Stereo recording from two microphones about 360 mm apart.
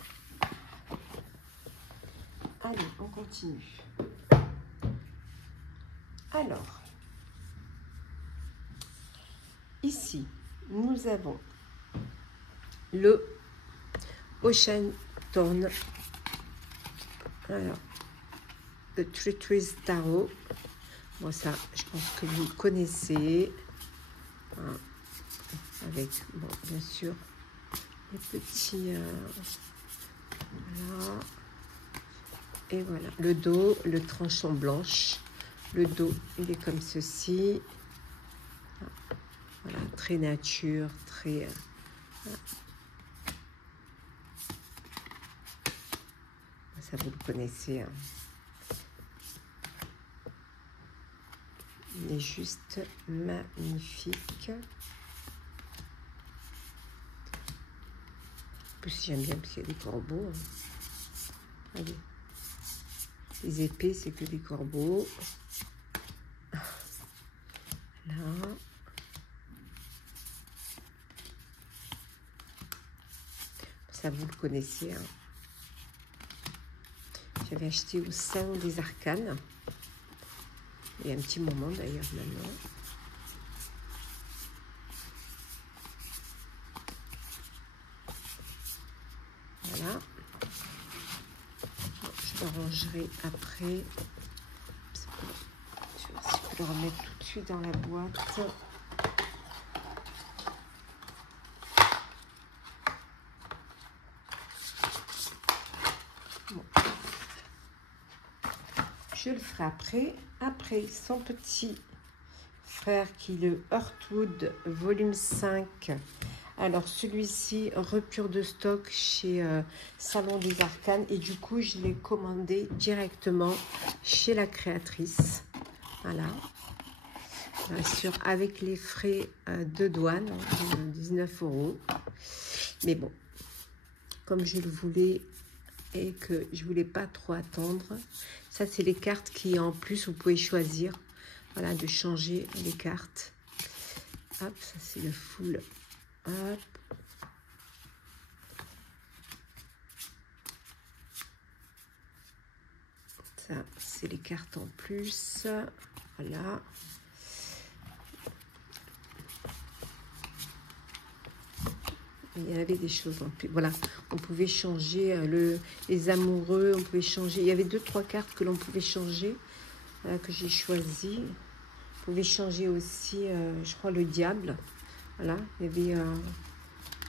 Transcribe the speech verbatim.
Allez, on continue. Alors, ici, nous avons le Ocean Torn. Alors, The Treacherous Tarot. Bon, ça, je pense que vous connaissez. Hein, avec, bon, bien sûr, les petits... Euh, voilà. Et voilà, le dos, le tranchant blanche. Le dos, il est comme ceci. Voilà, très nature, très... Voilà. Ça, vous le connaissez. Hein. Il est juste magnifique. En plus, j'aime bien parce qu'il y a des corbeaux. Hein. Allez. Les épées, c'est que des corbeaux. Là. Ça, vous le connaissez. Hein. J'avais acheté au Salon des Arcanes. Il y a un petit moment d'ailleurs maintenant. Voilà. Bon, je le rangerai après. Je vais voir si je peux le remettre tout de suite dans la boîte. Bon. Je le ferai après. Après, son petit frère qui est le Heartwood volume cinq. Alors, celui-ci, rupture de stock chez euh, Salon des Arcanes. Et du coup, je l'ai commandé directement chez la créatrice. Voilà. Bien sûr, avec les frais euh, de douane, hein, dix-neuf euros. Mais bon, comme je le voulais... et que je voulais pas trop attendre. Ça, c'est les cartes qui, en plus, vous pouvez choisir, voilà, de changer les cartes. Hop, ça, c'est le full. Hop. Ça, c'est les cartes en plus. Voilà. Il y avait des choses en plus. Voilà, on pouvait changer le, les amoureux, on pouvait changer. Il y avait deux, trois cartes que l'on pouvait changer, euh, que j'ai choisi. On pouvait changer aussi, euh, je crois, le diable. Voilà, il y avait, euh,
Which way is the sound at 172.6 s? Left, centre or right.
Centre.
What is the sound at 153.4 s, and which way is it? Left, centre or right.
Speech, centre.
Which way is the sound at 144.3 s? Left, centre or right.
Centre.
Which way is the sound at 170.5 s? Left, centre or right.
Centre.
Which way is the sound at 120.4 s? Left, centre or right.
Centre.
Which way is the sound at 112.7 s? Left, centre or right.
Centre.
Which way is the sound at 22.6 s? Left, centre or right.
Centre.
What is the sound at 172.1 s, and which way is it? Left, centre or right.
Speech, centre.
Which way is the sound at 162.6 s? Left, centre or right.
Centre.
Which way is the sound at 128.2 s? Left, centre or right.
Centre.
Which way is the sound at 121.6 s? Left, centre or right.
Centre.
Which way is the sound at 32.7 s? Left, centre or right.
Centre.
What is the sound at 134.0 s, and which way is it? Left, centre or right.
Speech, centre.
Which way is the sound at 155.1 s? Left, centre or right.
Centre.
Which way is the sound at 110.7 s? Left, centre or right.
Centre.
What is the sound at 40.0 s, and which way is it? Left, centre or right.
Speech, centre.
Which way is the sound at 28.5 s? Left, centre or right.
Centre.